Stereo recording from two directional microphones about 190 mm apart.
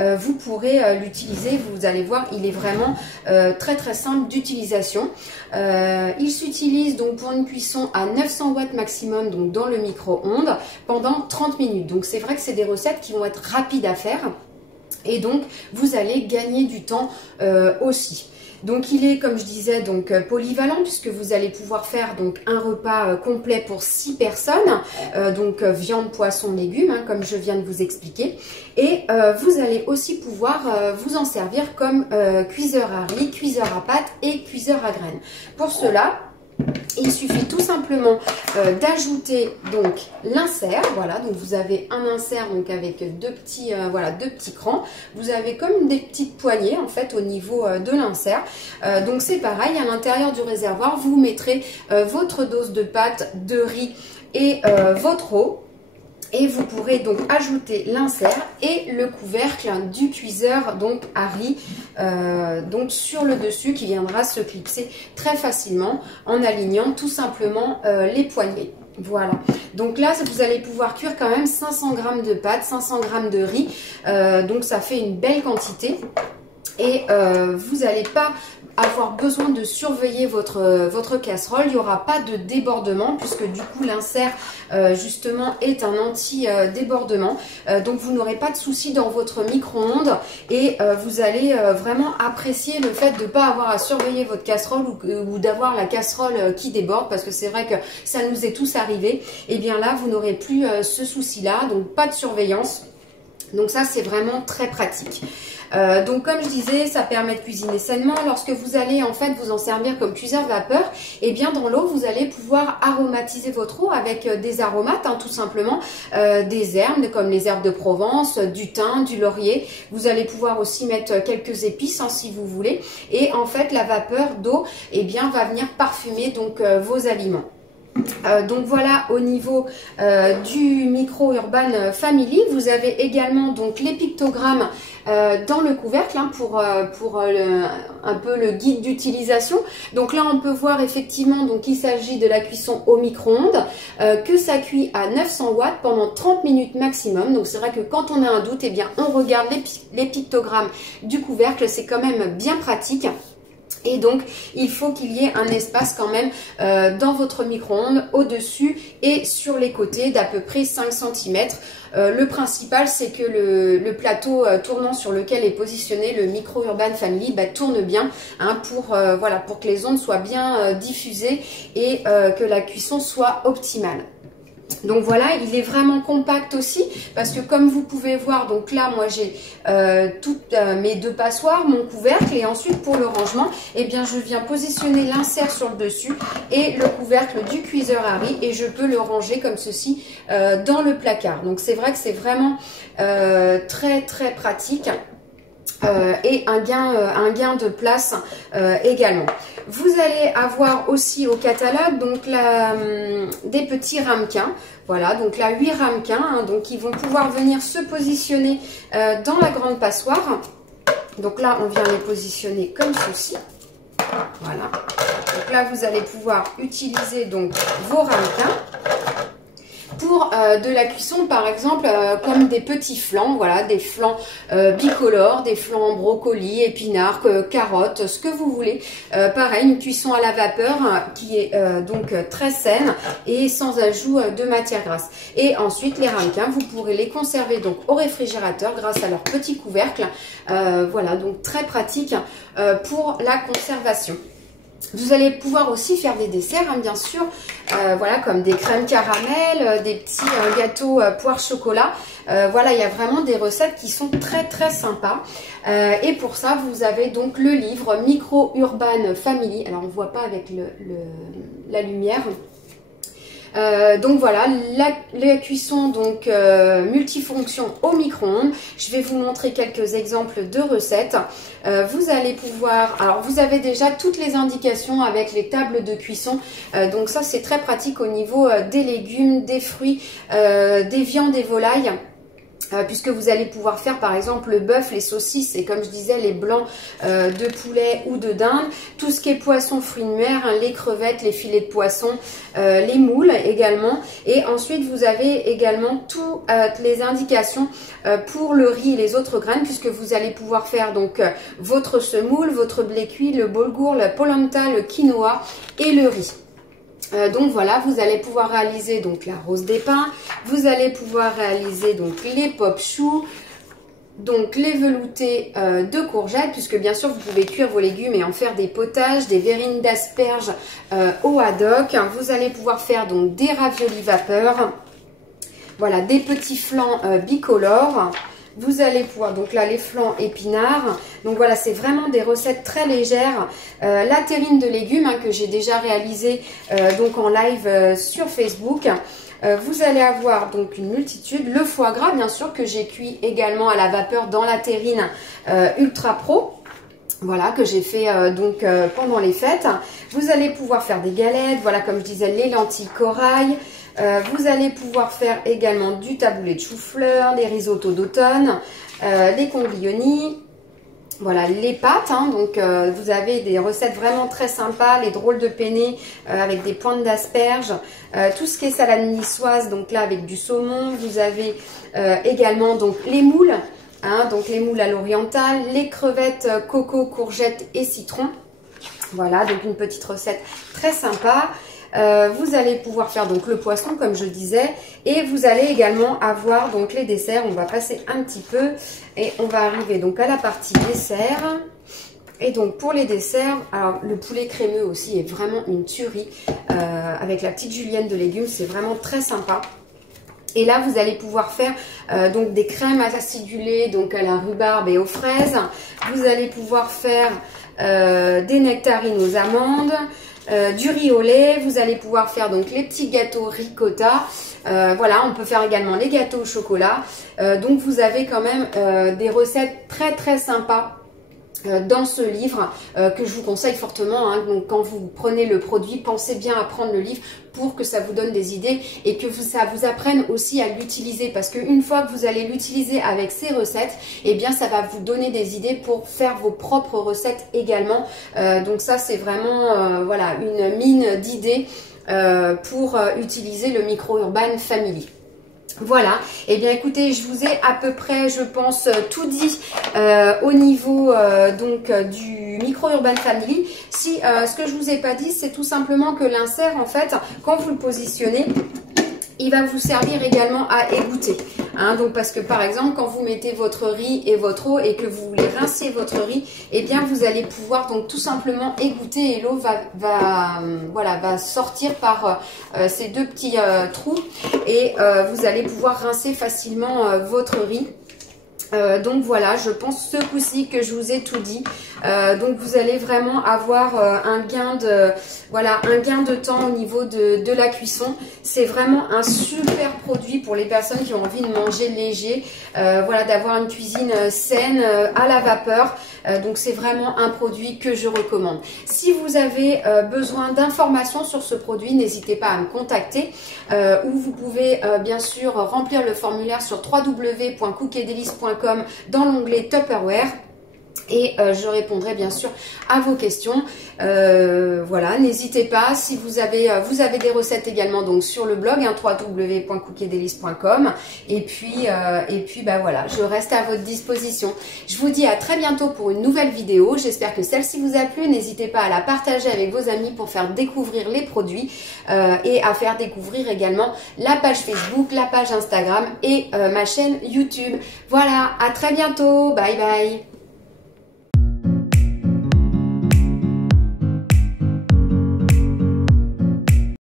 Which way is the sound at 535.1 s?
20° right (ahead or behind).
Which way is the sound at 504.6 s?
20° right (ahead or behind).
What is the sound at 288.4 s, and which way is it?
A woman's voice, 15° right (ahead or behind).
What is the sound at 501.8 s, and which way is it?
A woman's voice, 15° right (ahead or behind).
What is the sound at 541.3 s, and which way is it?
Music, centre (ahead or behind).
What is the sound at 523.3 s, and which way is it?
A woman's voice, 15° right (ahead or behind).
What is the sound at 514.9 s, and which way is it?
A woman's voice, 15° right (ahead or behind).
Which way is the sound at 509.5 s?
15° right (ahead or behind).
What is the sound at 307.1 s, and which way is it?
A woman's voice, 20° right (ahead or behind).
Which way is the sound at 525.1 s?
20° right (ahead or behind).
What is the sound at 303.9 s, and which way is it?
A woman's voice, 15° right (ahead or behind).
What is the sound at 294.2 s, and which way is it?
A woman's voice, 15° right (ahead or behind).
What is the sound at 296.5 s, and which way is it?
A woman's voice, 15° right (ahead or behind).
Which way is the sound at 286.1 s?
15° right (ahead or behind).